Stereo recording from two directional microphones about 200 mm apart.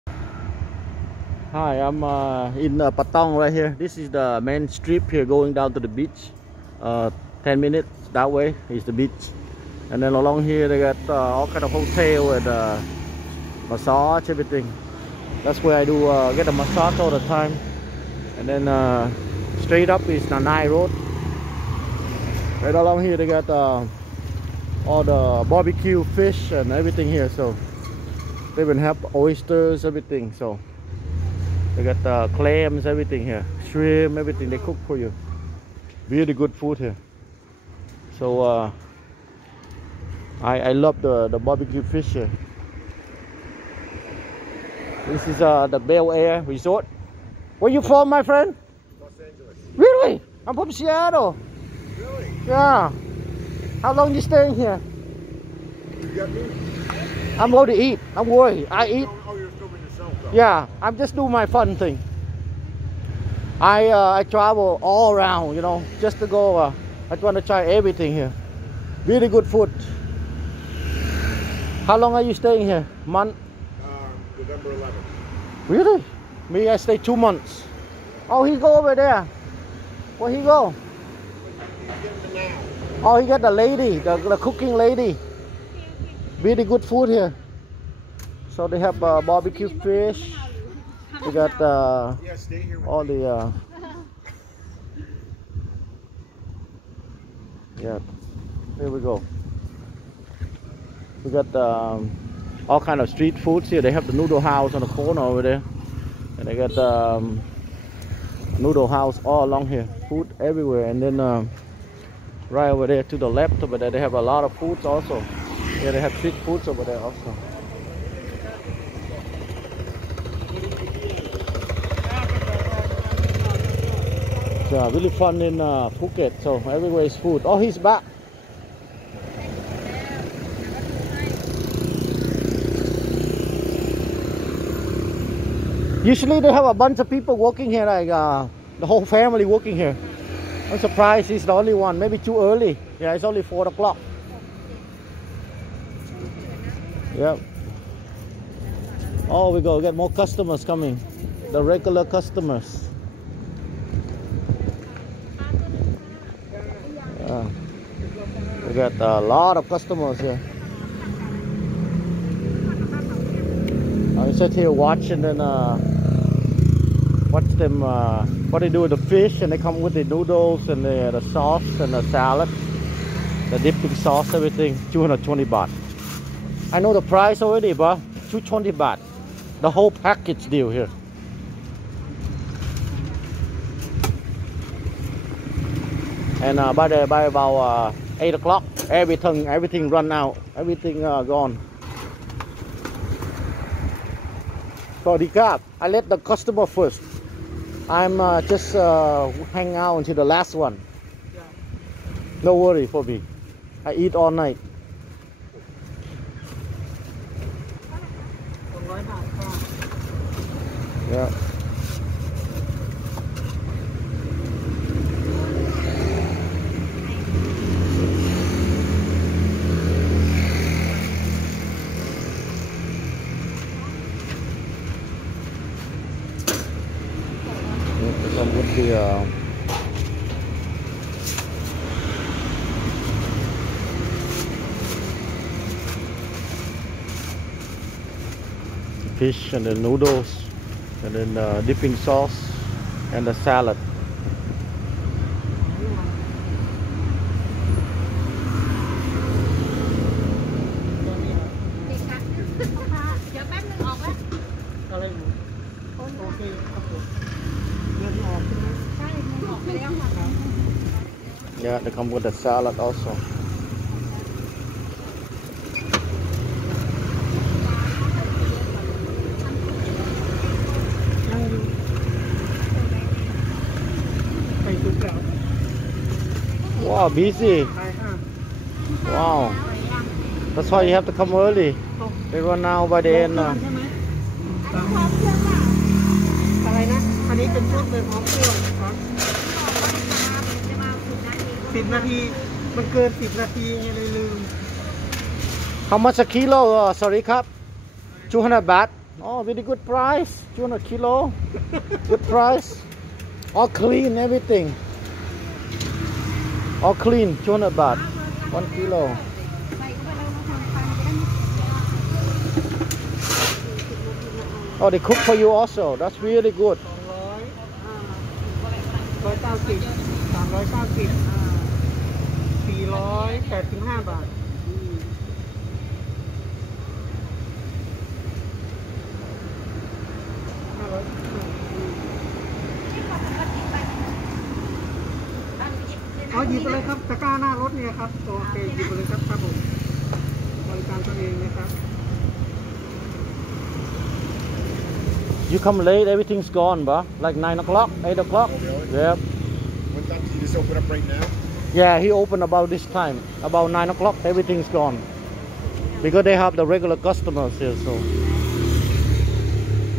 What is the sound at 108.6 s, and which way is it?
Speech, 15° left (ahead or behind).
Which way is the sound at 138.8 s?
25° left (ahead or behind).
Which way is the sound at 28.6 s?
15° right (ahead or behind).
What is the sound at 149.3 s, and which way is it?
Speech, 35° left (ahead or behind).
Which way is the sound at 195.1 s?
10° left (ahead or behind).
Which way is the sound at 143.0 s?
10° left (ahead or behind).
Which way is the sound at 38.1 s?
5° right (ahead or behind).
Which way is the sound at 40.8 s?
15° right (ahead or behind).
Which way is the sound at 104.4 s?
10° right (ahead or behind).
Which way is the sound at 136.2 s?
10° right (ahead or behind).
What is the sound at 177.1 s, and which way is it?
Speech, 5° right (ahead or behind).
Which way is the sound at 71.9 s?
5° left (ahead or behind).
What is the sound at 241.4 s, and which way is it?
Speech, 5° left (ahead or behind).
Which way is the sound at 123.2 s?
30° right (ahead or behind).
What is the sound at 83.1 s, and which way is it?
Speech, 10° left (ahead or behind).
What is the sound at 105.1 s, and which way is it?
Speech, 10° left (ahead or behind).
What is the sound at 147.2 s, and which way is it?
Speech, 15° left (ahead or behind).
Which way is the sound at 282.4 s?
5° left (ahead or behind).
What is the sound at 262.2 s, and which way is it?
Speech, 15° left (ahead or behind).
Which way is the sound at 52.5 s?
5° left (ahead or behind).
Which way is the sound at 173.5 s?
Centre (ahead or behind).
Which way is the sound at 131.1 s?
55° right (ahead or behind).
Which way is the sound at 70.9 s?
50° left (ahead or behind).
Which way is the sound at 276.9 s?
5° right (ahead or behind).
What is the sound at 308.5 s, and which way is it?
Speech, 10° left (ahead or behind).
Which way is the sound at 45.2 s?
10° left (ahead or behind).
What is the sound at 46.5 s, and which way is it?
Speech, centre (ahead or behind).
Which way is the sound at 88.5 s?
10° left (ahead or behind).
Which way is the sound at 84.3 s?
10° right (ahead or behind).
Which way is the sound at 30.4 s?
5° right (ahead or behind).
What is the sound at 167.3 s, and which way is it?
Speech, 10° right (ahead or behind).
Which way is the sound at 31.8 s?
5° right (ahead or behind).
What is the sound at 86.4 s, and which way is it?
Speech, 20° left (ahead or behind).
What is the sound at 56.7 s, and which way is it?
Vehicle, 55° left (ahead or behind).